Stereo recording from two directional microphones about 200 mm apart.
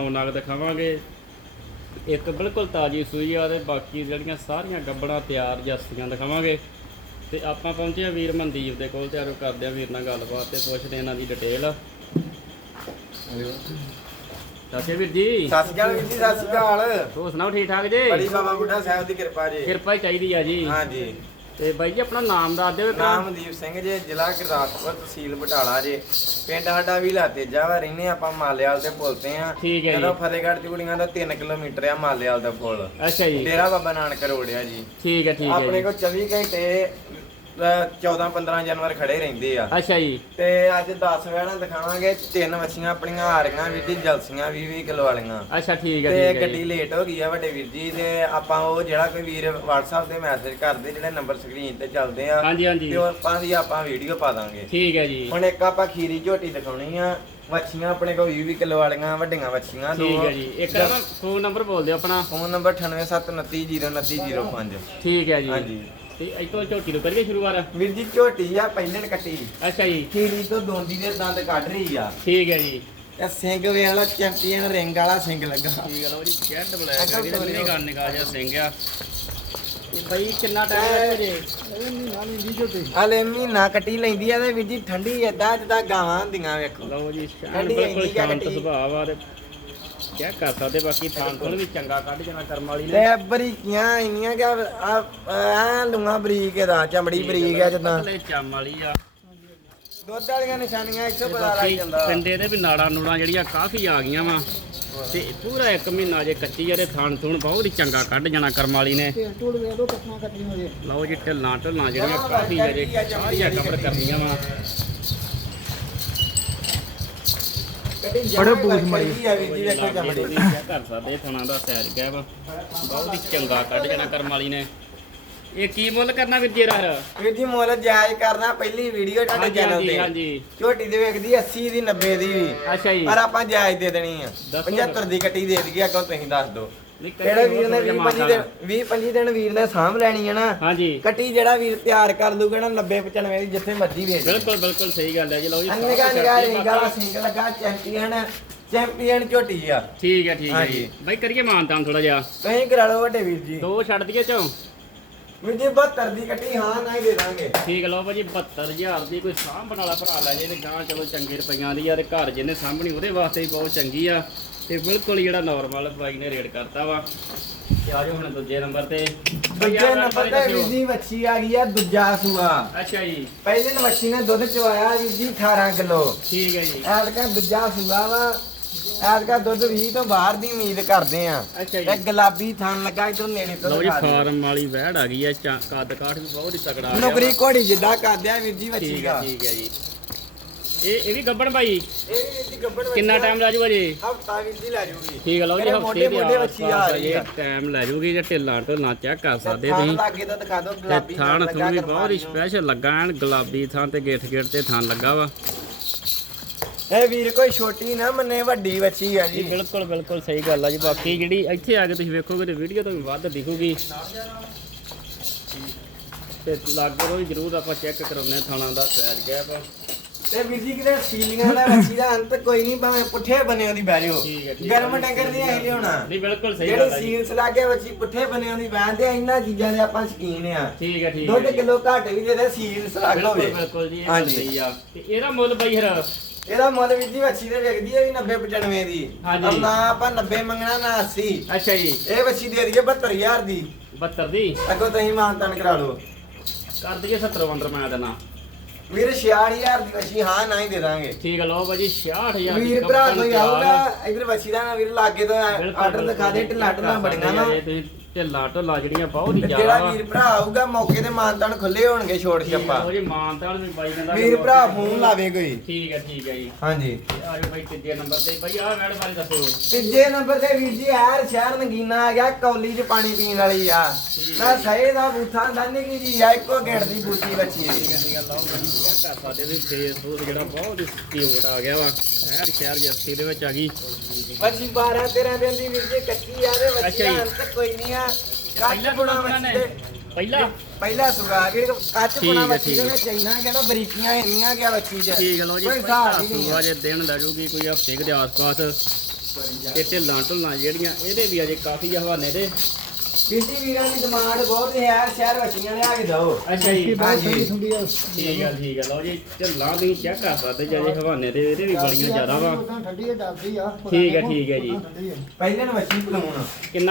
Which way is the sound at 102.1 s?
55° right (ahead or behind).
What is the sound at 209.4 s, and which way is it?
Speech, 35° right (ahead or behind).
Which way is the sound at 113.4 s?
50° right (ahead or behind).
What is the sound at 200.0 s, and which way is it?
Speech, 5° left (ahead or behind).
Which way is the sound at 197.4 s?
55° right (ahead or behind).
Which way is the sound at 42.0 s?
Centre (ahead or behind).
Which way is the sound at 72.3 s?
35° left (ahead or behind).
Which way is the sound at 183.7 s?
70° right (ahead or behind).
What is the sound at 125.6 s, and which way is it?
A man's voice, 50° left (ahead or behind).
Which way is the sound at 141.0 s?
25° right (ahead or behind).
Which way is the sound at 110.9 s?
70° right (ahead or behind).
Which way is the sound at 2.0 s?
30° left (ahead or behind).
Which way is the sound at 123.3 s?
25° left (ahead or behind).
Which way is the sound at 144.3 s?
40° left (ahead or behind).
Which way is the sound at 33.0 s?
25° left (ahead or behind).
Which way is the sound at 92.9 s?
5° right (ahead or behind).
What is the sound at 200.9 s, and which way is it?
Speech, 70° right (ahead or behind).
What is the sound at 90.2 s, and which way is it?
Speech, 40° left (ahead or behind).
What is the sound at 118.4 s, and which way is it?
Speech, 15° left (ahead or behind).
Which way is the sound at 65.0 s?
20° left (ahead or behind).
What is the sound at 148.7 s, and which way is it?
A man's voice, 10° left (ahead or behind).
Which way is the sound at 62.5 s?
Centre (ahead or behind).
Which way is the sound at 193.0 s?
50° right (ahead or behind).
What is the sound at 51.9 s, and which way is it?
Speech, 5° left (ahead or behind).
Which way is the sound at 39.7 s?
25° left (ahead or behind).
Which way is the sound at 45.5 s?
25° left (ahead or behind).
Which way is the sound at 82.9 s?
25° right (ahead or behind).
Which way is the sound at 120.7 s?
30° left (ahead or behind).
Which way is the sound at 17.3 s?
20° left (ahead or behind).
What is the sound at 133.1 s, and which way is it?
Speech, 5° right (ahead or behind).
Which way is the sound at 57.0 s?
10° right (ahead or behind).